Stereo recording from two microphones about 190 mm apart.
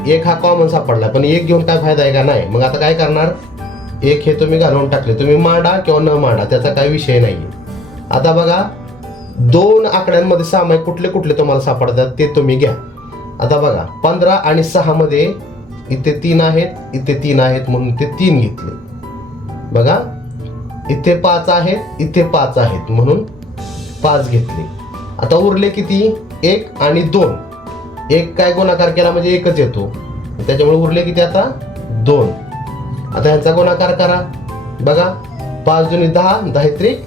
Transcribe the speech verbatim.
एक हा कॉमन सापडला, पण एक घेऊन काय फायदा आहे का? नाही. मग आता काय करणार? एक हे तुम्ही घालून टाकले, तुम्ही मांडा किंवा न मांडा त्याचा काही विषय नाही. आता बघा दोन आकड्यांमध्ये सामायिक कुठले कुठले तुम्हाला सापडतात ते तुम्ही घ्या. आता बघा पंधरा आणि सहा मध्ये इथे तीन आहेत, इथे तीन आहेत म्हणून इथे तीन घेतले. बघा इथे पाच आहेत, इथे पाच आहेत म्हणून पाच घेतले. आता उरले किती? एक आणि दोन. एक काय गुणाकार केला म्हणजे एकच येतो, त्याच्यामुळे उरले किती आता? दोन. आता ह्यांचा गुणाकार करा. बघा पाच जुनी दहा, दहा त्रिक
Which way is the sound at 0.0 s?
45° left (ahead or behind).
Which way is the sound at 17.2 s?
40° left (ahead or behind).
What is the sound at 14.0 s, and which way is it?
Speech, 45° left (ahead or behind).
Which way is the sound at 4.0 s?
45° left (ahead or behind).